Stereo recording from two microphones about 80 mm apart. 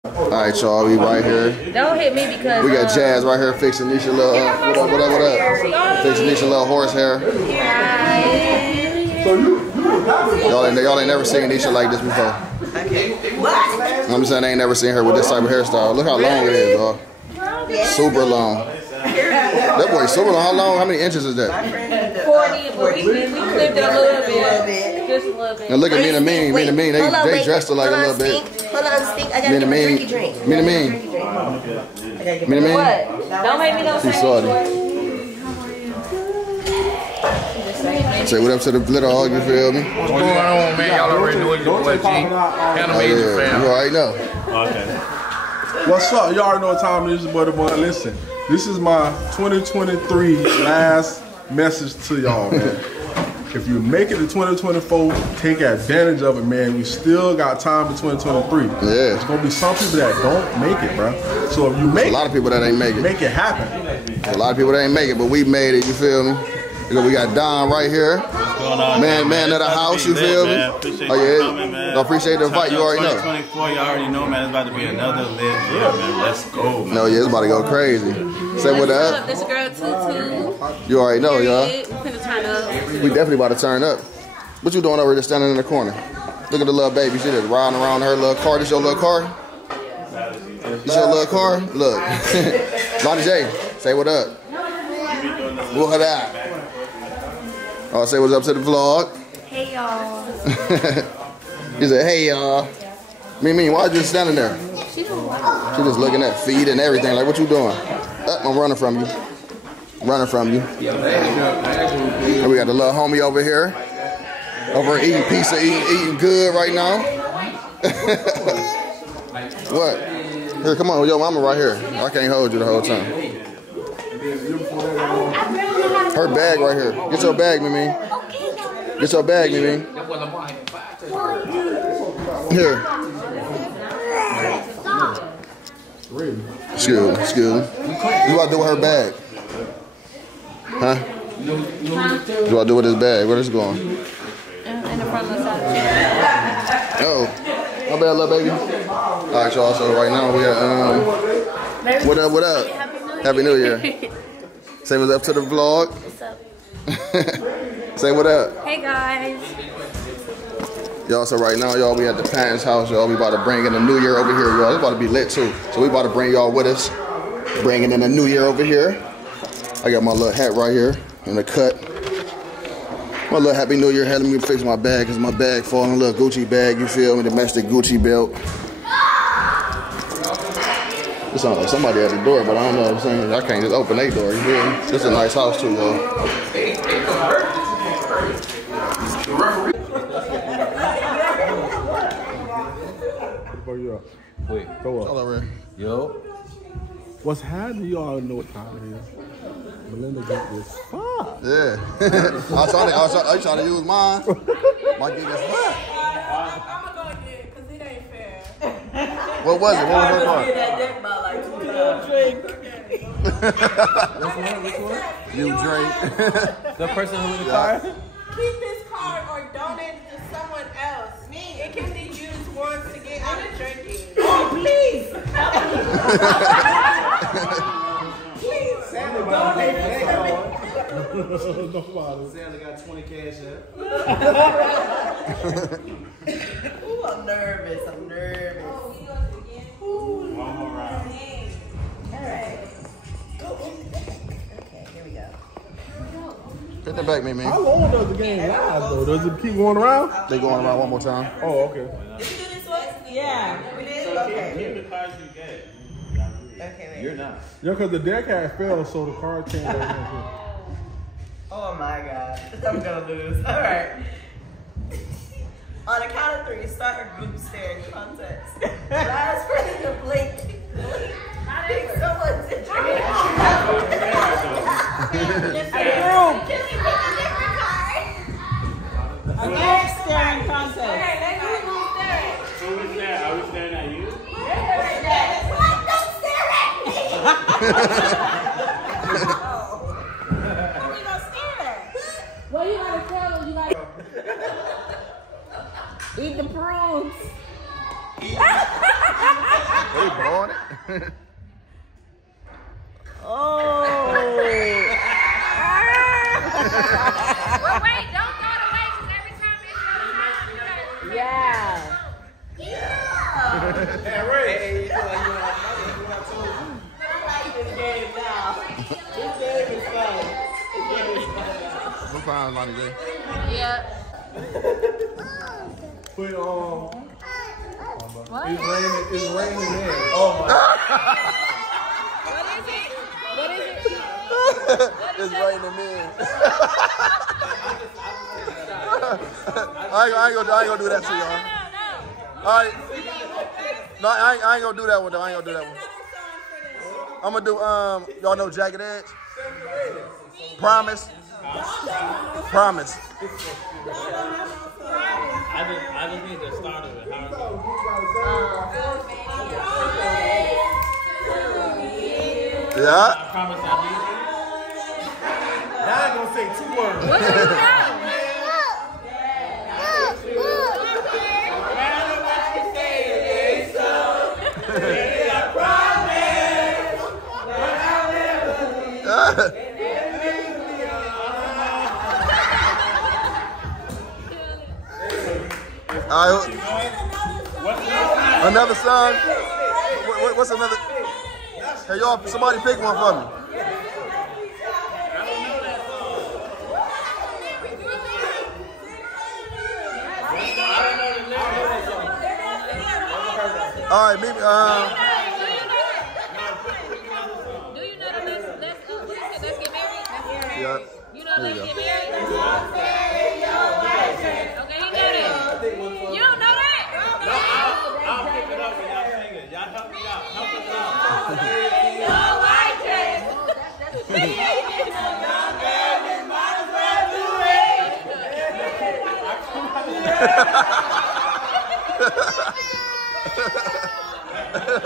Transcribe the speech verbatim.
Alright, y'all, we right here. Don't hit me because we got uh, Jazz right here fixing Nisha little uh, what up, what up, what up? Fixing Nisha little horse hair. Y'all ain't y'all ain't never seen Nisha like this before. Okay. What? I'm saying I ain't never seen her with this type of hairstyle. Look how long it is, dog. Super long. That boy super long. How long? How many inches is that? Forty, but we, we clipped it a little bit. Just a little bit. Now look at me and Mean. Me and Mean. They they dressed her like a little bit. Hold on, Stink. I gotta get a drinky drink. Me and Mean. Me and Mean. What? Don't make me no sense. Say what up to the glitter hog, you feel me? What's going on, man? Y'all already know what your boy G. Animated fam. You already know. Okay. What's up? You already know what time it is, boy. Listen, this is my twenty twenty-three last message to y'all, man. If you make it to twenty twenty-four, take advantage of it, man. We still got time to twenty twenty-three. Yeah. There's gonna be some people that don't make it, bro. So if you make it, a lot of people that ain't make it. Make it happen. A lot of people that ain't make it, but we made it, you feel me? We got Don right here. What's going on, man, man, man of the house, you feel me? Appreciate oh, yeah. Coming, man. I appreciate the invite, you already know. twenty twenty-four, you already know, man. It's about to be another lit year, man. Let's go, man. No, yeah, it's about to go crazy. Say what up. This girl, Tutu. You already know, y'all. We finna turn up. We definitely about to turn up. What you doing over there standing in the corner? Look at the little baby. She just riding around her little car. This your little car? This your little car? Look. Lonnie J, say what up. What up? Oh, say what's up to the vlog. Hey, y'all. He said, hey, y'all. Me, me, why are you just standing there? She She just looking at feet and everything. Like, what you doing? Uh, I'm running from you. Running from you. And we got the little homie over here. Over here eating pizza, eating, eating good right now. What? Here, come on. Yo, mama right here. I can't hold you the whole time. Her bag right here. Get your bag, Mimi. Get your bag, Mimi. Here. Excuse me. Excuse me. You about to do with her bag? Huh? You about to do with this bag? Where is it going? In the front of the side. Oh. My bad, little baby. Alright, y'all. So right now we got, um, what up, what up? Happy New Year. Say what's up to the vlog. What's up? Say what up. Hey guys. Y'all, so right now, y'all, we at the Patton's house, y'all. We about to bring in the new year over here, y'all. It's about to be lit too. So we about to bring y'all with us. Bringing in the new year over here. I got my little hat right here in the cut. My little Happy New Year hat. Let me fix my bag, cause my bag falling. A little Gucci bag, you feel me? Domestic Gucci belt. It sounds like somebody at the door, but I don't know what I'm saying. I can't just open that door, you feel me? This is a nice house too, though. Wait, go up. Over here. Yo. What's happening? You all know what time it is. Melinda got this. Fuck. Yeah. I was trying to, I was trying, I was trying to use mine. Might get this fuck. What was it? What was her car? You drink. The person who in the car? Keep this card or donate it to someone else. Me. It can be used once to get out of drinking. Oh, please. Please. Donate it to someone. twenty cash up. Ooh, I'm nervous. I'm nervous. Oh, we go again. Ooh, one more round. All right. Go in there. Okay, here we go. Hit that back, Mimi. How long does the game last, though? Does it keep going around? They going around one more time. Oh, okay. Did you do this one? Yeah. We did? So okay. Keep the cards you get. Okay, wait. You're not. Yeah, because the deck had fell, so the card came back. Oh my God, I'm gonna lose. All right. On the count of three, start a group staring contest. Last person to blink. Pick someone to drink. A group staring contest. Okay, let's do group staring. Who was that? Are we staring at you? What? Don't stare at me! Well, you gotta tell them, you gotta eat the prunes. They blowing it. Oh. Well, wait, don't throw it away because every time it's your yeah. Yeah. Hey, Ray. Hey, you feel like you want to told you. I like this game now. This game is fun. This game is fun. I'm fine, Lonnie J. Yep. Put on. Um, what? It's raining. It's raining there. Oh my. What is it? What is it? What is it's raining men. I ain't, I ain't gonna. I ain't gonna do that to y'all. No, no, no. All right. No, I ain't, I ain't gonna do that one though. I ain't gonna do that one. I'm gonna do. Um, y'all know Jagged Edge. Promise. Promise. I just, I just need to start it. Yeah. I promise I'll be there. Now I'm gonna say two words. What do you know? All right. Another song. What, what's another? Hey, y'all, somebody pick one for me. I don't know that song. I don't know the lyrics. All right, maybe. Um, Do you know the let's let's let's get married? Let's get married. Yeah. You know let's get married. Okay, he got it. You don't know that? No, I'll, I'll pick it up when y'all sing it. Y'all help me out. Help us out. Your white dress. Might as well do it.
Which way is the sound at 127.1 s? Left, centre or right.
Centre.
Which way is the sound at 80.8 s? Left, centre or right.
Centre.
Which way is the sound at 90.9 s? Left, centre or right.
Centre.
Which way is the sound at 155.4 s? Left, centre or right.
Centre.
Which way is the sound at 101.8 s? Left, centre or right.
Centre.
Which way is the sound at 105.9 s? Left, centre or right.
Centre.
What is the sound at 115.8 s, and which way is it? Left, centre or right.
Speech, centre.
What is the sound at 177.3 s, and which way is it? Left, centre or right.
Speech, left.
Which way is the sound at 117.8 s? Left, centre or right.
Centre.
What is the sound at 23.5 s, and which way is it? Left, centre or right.
Speech, centre.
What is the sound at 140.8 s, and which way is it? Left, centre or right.
A man's voice, centre.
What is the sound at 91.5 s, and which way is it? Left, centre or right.
Speech, centre.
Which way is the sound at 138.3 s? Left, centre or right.
Right.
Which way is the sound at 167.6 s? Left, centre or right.
Right.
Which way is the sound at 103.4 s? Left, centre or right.
Centre.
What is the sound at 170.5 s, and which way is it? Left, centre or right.
Speech, centre.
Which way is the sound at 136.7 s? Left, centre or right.
Centre.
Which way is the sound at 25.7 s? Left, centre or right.
Centre.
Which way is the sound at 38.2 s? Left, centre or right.
Centre.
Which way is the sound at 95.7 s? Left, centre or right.
Centre.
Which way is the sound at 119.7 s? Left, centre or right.
Right.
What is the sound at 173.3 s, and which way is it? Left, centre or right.
A man's voice, centre.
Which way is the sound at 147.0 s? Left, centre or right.
Left.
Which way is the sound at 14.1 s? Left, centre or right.
Centre.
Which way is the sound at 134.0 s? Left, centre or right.
Left.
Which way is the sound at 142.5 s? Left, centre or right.
Centre.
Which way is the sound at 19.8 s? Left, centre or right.
Centre.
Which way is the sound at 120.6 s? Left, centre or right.
Centre.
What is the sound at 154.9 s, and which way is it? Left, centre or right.
Speech, right.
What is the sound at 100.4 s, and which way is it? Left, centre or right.
Speech, centre.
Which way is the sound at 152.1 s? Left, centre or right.
Left.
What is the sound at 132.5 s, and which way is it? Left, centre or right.
Speech, left.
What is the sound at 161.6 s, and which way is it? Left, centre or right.
Speech, centre.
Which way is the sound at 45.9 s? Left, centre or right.
Centre.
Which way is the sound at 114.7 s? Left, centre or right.
Centre.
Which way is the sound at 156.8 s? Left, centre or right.
Centre.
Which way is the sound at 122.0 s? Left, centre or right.
Left.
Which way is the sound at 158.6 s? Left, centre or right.
Centre.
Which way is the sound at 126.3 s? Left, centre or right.
Left.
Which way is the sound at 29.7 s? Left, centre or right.
Centre.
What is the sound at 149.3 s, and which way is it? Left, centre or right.
Speech, centre.